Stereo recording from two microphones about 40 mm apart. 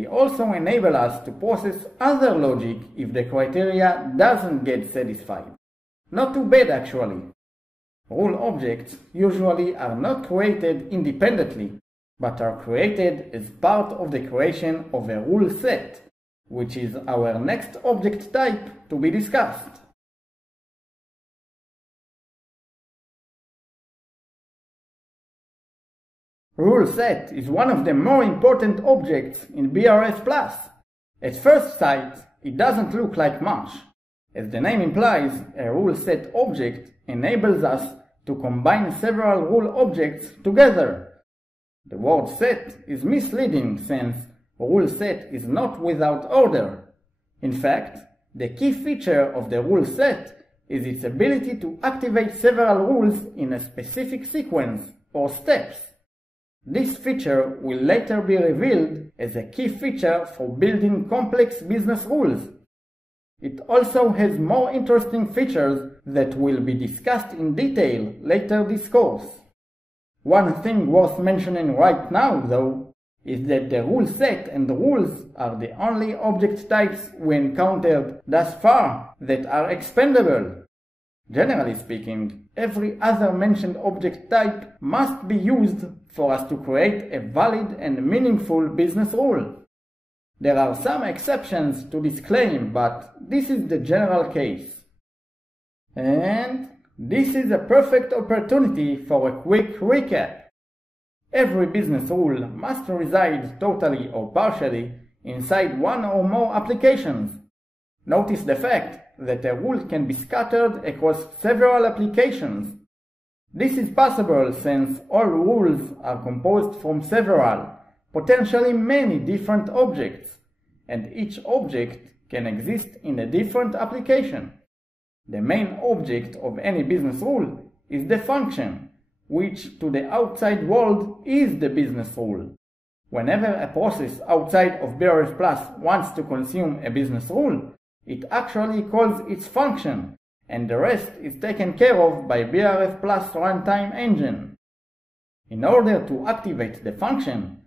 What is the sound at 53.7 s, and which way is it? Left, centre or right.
Speech, centre.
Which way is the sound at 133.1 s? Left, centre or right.
Centre.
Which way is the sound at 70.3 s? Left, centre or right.
Centre.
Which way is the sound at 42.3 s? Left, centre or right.
Centre.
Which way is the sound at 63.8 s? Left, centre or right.
Centre.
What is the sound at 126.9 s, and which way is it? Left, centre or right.
Speech, centre.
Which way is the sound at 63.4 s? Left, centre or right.
Centre.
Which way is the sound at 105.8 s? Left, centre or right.
Centre.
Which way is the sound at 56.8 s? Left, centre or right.
Centre.